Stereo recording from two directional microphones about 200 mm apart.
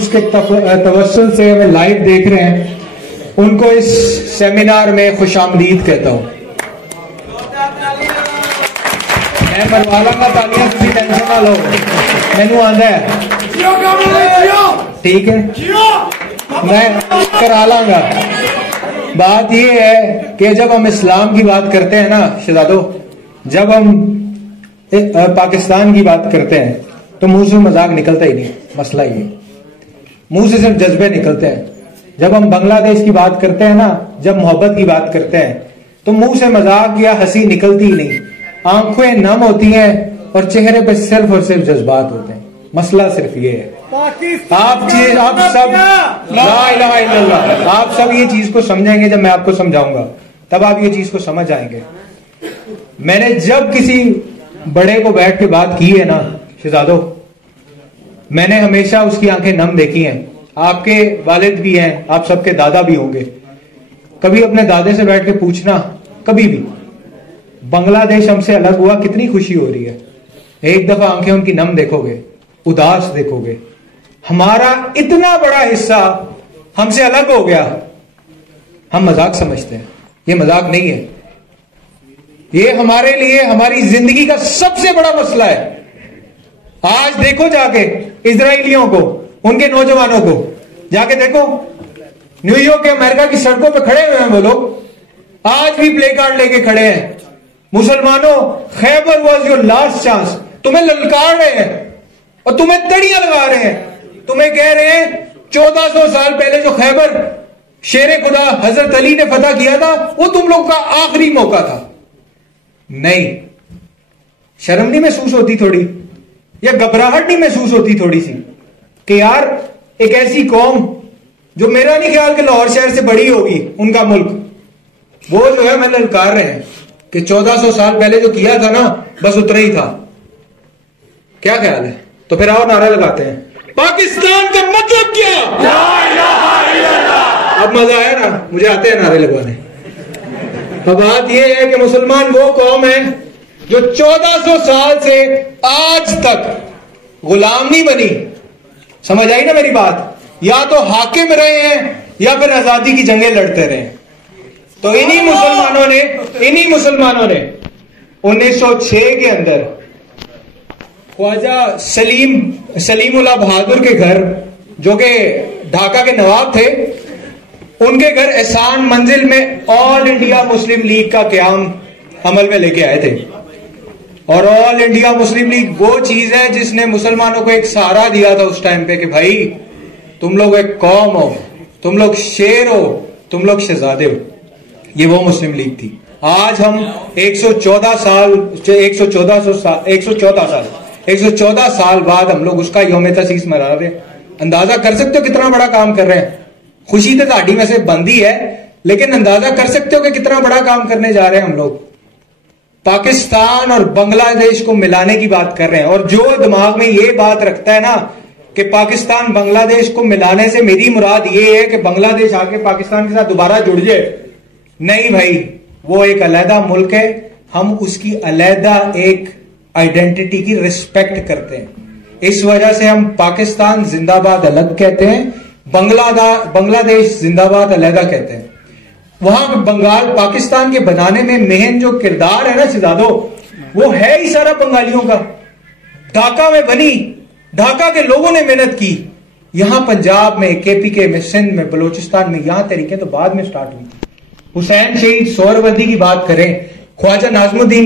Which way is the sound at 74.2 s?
50° left (ahead or behind).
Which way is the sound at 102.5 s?
45° left (ahead or behind).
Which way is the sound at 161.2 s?
50° left (ahead or behind).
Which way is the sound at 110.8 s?
50° left (ahead or behind).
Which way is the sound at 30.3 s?
45° left (ahead or behind).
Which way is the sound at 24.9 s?
45° left (ahead or behind).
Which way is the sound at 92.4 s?
45° left (ahead or behind).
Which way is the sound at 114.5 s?
45° left (ahead or behind).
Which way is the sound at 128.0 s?
55° left (ahead or behind).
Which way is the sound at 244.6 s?
40° left (ahead or behind).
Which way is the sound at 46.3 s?
50° left (ahead or behind).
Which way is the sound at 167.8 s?
50° left (ahead or behind).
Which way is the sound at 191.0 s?
55° left (ahead or behind).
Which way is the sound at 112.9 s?
50° left (ahead or behind).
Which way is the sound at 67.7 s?
50° left (ahead or behind).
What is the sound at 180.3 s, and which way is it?
A man's voice, 55° left (ahead or behind).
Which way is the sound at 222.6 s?
55° left (ahead or behind).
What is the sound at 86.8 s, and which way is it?
A man's voice, 50° left (ahead or behind).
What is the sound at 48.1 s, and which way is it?
A man's voice, 50° left (ahead or behind).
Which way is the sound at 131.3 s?
25° left (ahead or behind).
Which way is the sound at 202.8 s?
55° left (ahead or behind).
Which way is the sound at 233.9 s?
45° left (ahead or behind).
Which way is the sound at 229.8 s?
50° left (ahead or behind).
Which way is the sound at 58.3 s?
50° left (ahead or behind).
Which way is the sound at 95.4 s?
50° left (ahead or behind).